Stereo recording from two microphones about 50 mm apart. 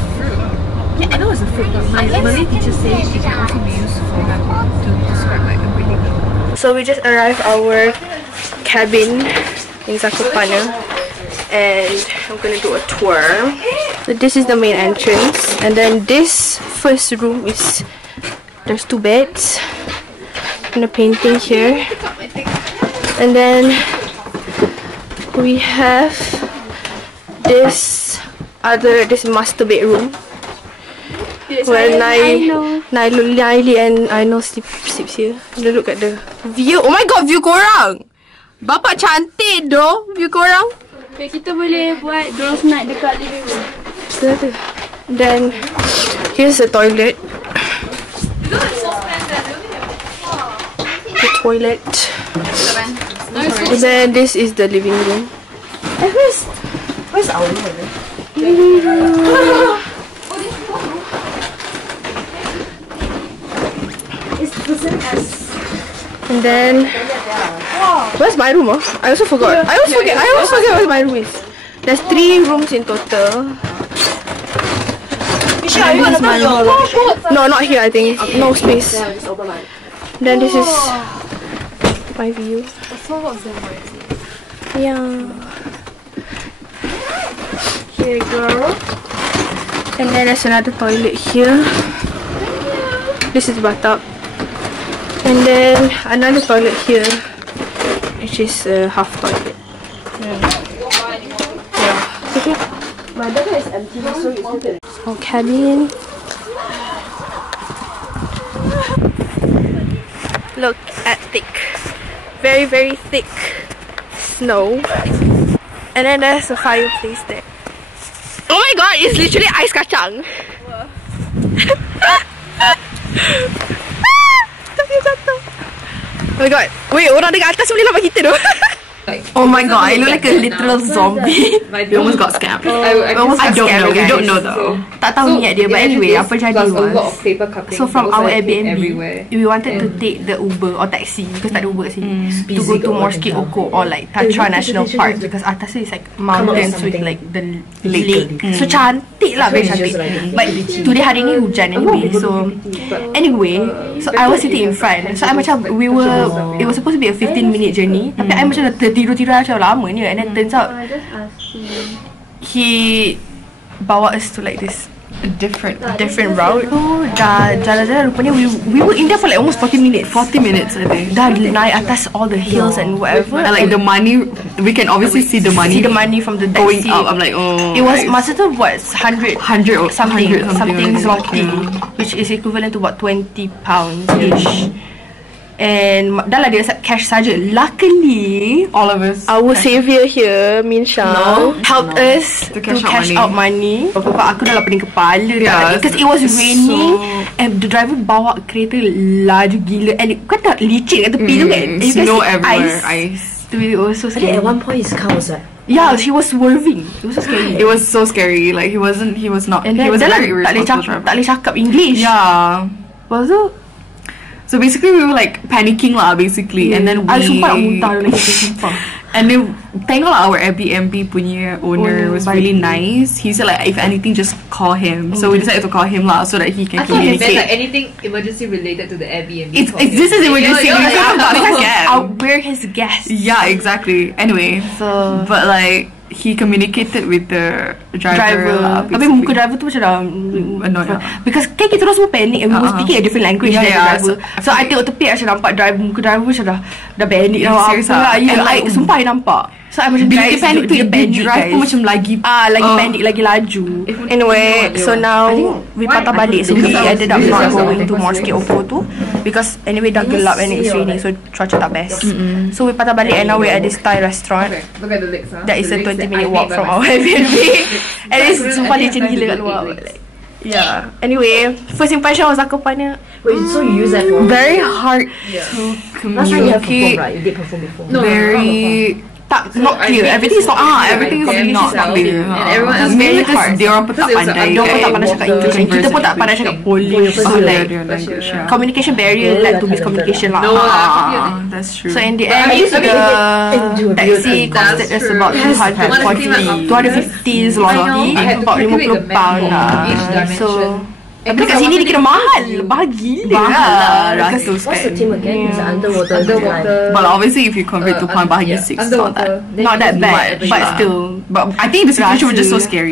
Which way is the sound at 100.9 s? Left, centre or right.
Right.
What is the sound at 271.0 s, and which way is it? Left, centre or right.
A woman's voice, centre.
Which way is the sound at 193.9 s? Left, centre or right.
Right.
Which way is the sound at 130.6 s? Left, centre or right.
Right.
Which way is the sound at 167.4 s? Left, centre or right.
Centre.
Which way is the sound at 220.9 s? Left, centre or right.
Centre.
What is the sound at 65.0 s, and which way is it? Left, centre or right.
Vehicle, right.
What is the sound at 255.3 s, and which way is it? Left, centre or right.
Speech, right.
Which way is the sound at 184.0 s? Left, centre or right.
Centre.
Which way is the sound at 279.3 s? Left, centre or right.
Right.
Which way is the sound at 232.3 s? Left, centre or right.
Right.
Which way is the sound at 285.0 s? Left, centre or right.
Centre.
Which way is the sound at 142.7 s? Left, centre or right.
Right.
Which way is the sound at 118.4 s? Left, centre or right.
Right.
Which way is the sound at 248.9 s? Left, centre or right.
Right.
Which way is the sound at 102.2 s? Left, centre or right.
Centre.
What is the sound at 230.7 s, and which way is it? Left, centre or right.
Speech, centre.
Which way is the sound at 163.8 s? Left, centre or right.
Right.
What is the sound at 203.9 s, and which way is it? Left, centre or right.
A woman's voice, centre.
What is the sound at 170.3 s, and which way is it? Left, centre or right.
Speech, centre.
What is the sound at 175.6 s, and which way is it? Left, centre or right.
A woman's voice, right.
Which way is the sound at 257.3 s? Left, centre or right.
Right.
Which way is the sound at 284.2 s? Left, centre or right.
Centre.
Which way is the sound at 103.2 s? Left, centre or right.
Right.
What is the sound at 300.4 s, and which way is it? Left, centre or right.
A woman's voice, right.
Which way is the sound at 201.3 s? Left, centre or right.
Right.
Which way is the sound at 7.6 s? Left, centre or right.
Centre.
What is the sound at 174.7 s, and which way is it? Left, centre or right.
Speech, centre.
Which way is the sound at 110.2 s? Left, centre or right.
Right.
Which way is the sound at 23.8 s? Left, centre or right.
Right.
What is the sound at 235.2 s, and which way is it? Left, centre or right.
Speech, centre.